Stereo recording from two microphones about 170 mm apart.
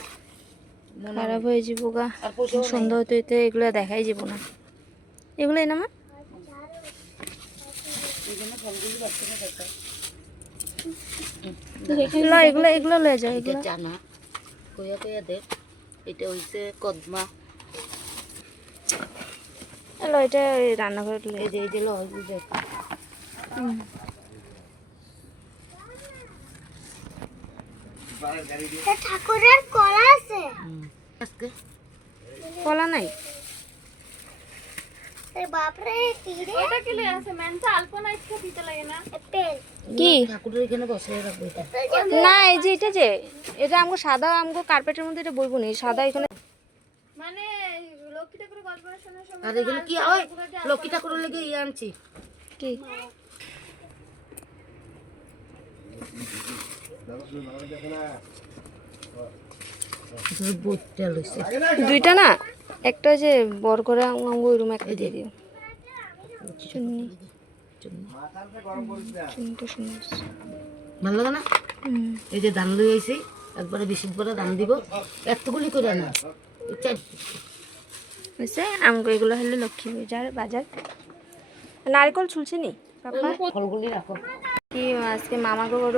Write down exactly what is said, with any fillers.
খারাপ হয়ে যাব গা সন্ধ্যা হতে হতে এগুলো দেখাই যাব না এগুলোই না মা এগুলো এগুলো এগুলো লয়ে যাও এগুলো জানা কইয়া কইয়া দেখ এটা হইছে কদমা হ্যালো এটা রান্না করে এই যে এই যে লো দেখ ঠাকুরের কলা আছে আজকে কলা নাই এ বাপ রে কি রে এটা কি লই আছে মেনটা আলপনা ইচ্ছা দিতে লাগে না আপেল কি ঠাকুরের এখানে বসে রাখবো এটা না এই যে এটা যে এটা আমগো সাদা আমগো কার্পেটের মধ্যে এটা বইবো নি সাদা এখানে মানে লক্ষ্মী ঠাকুরের কর্পোরেশনের সময় আর এখানে কি ওই লক্ষ্মী ঠাকুরের লাগি ই আনছি কি দুইটা না একটা যে বড় করে আমগো ওই রুমে একটা দিয়ে দিও চুন্নি চুন্নিটা সুন্দর ভালো লাগে না এই যে ধান লই আইছি একবারে বেশি করে ধান দিব এতগুলি করে না হইছে আমগো এগুলো হলো লক্ষ্মী বাজার বাজার নারকেল ছুলছে নি পাপা ফলগুলি রাখো কি আজকে মামা গো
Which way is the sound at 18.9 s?
20° left (ahead or behind).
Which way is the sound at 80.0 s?
5° left (ahead or behind).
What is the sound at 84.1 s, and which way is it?
A woman's voice, 25° left (ahead or behind).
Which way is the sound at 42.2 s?
20° left (ahead or behind).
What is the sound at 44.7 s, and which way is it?
Speech, 10° left (ahead or behind).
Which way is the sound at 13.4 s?
45° left (ahead or behind).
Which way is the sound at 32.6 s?
15° left (ahead or behind).